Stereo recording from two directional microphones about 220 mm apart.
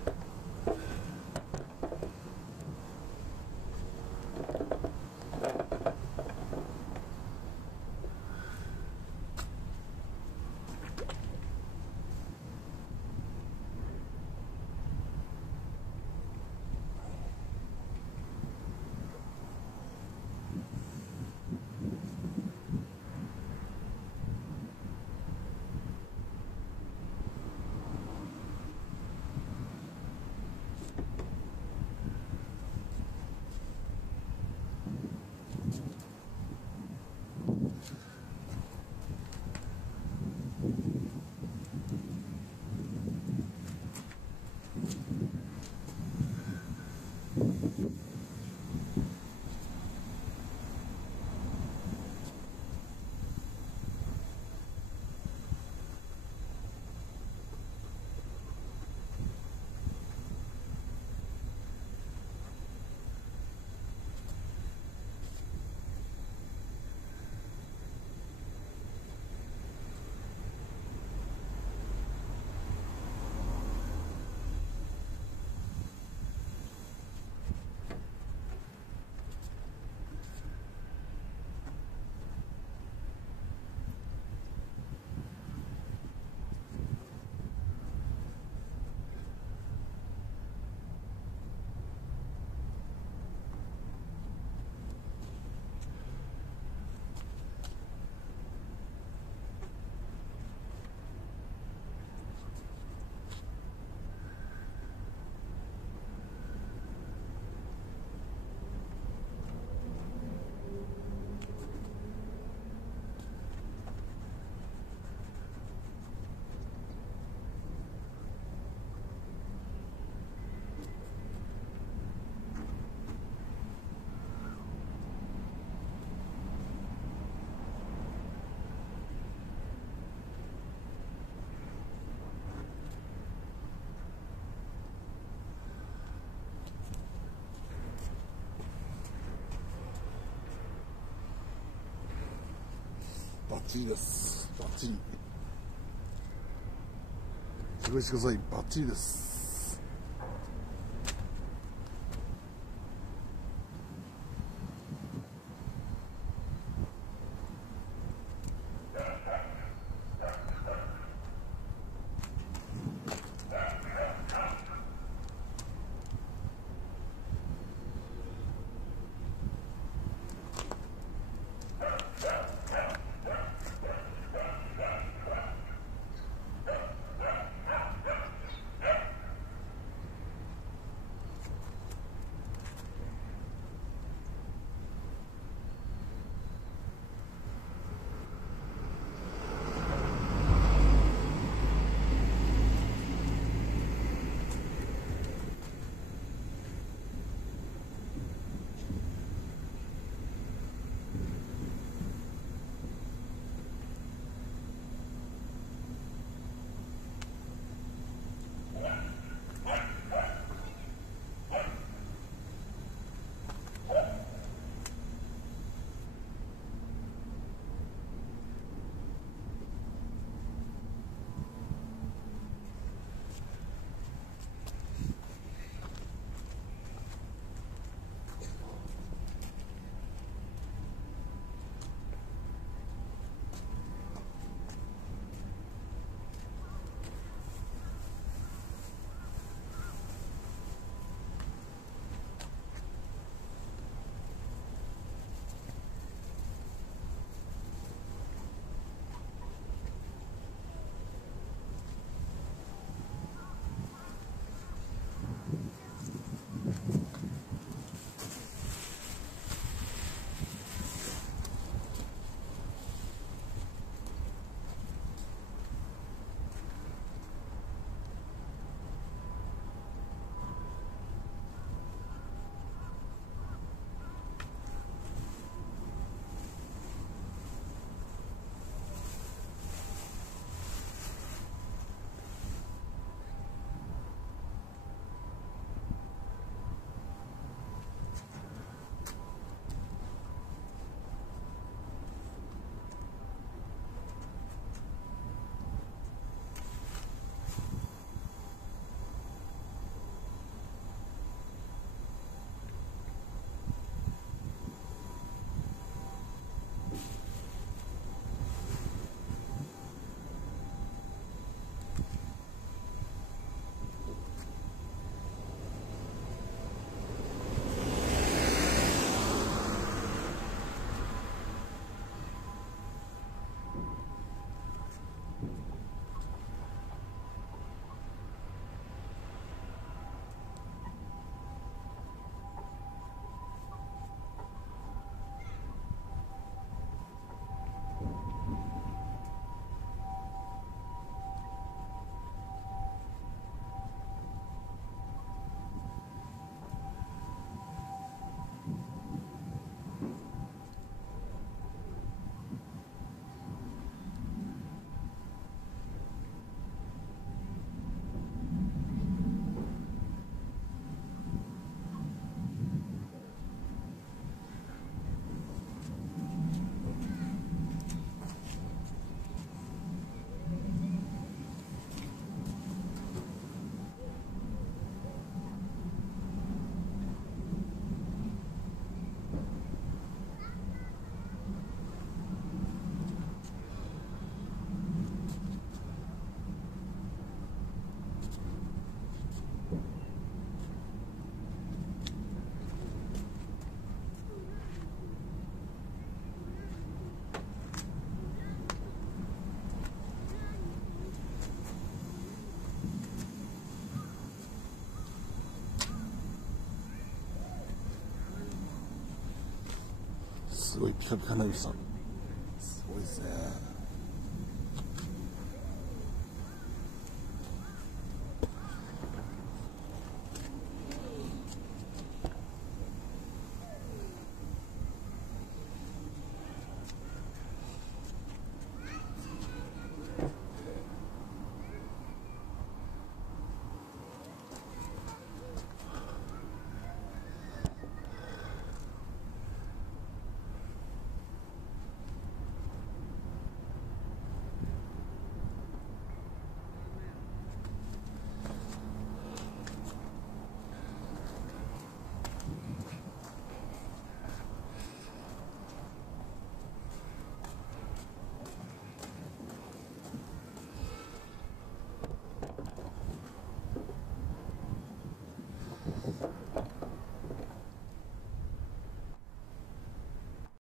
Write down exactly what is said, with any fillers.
バッチリです。バッチリ。それしてください。バッチリです。 すごいピカピカな富士山、すごいですね。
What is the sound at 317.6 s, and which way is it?
Vehicle, 30° right (ahead or behind).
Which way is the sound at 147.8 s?
15° right (ahead or behind).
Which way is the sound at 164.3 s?
55° left (ahead or behind).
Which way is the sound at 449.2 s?
25° right (ahead or behind).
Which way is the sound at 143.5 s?
30° right (ahead or behind).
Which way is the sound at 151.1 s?
5° right (ahead or behind).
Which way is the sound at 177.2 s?
45° left (ahead or behind).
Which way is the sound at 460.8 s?
25° right (ahead or behind).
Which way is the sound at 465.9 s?
Centre (ahead or behind).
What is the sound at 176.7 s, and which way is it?
Bow-wow, 45° left (ahead or behind).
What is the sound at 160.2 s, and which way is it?
Bow-wow, 50° left (ahead or behind).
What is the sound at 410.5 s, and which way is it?
Speech, 20° right (ahead or behind).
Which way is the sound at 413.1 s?
20° right (ahead or behind).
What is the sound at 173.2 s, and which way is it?
Bow-wow, 50° left (ahead or behind).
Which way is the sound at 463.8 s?
Centre (ahead or behind).